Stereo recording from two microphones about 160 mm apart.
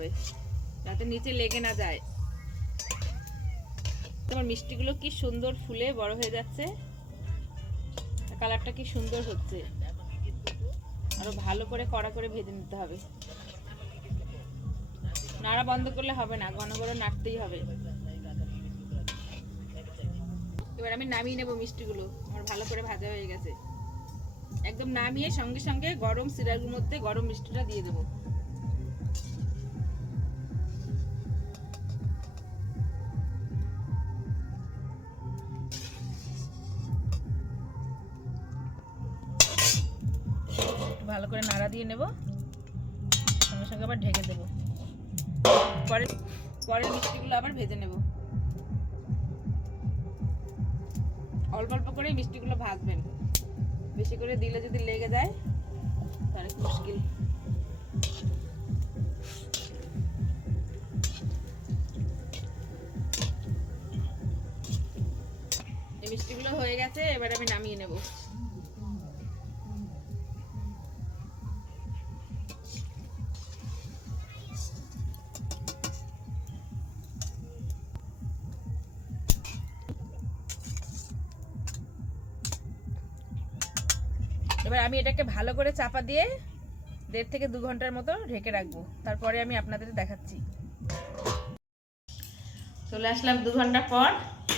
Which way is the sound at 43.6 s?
30° right (ahead or behind).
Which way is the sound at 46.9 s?
35° right (ahead or behind).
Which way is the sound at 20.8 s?
70° right (ahead or behind).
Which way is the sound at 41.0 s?
25° right (ahead or behind).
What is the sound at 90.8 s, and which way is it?
Music, 15° right (ahead or behind).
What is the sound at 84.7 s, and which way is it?
A woman's voice, 20° right (ahead or behind).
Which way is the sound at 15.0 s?
30° right (ahead or behind).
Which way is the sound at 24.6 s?
50° right (ahead or behind).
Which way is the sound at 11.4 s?
45° right (ahead or behind).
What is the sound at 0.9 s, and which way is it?
Speech, 55° right (ahead or behind).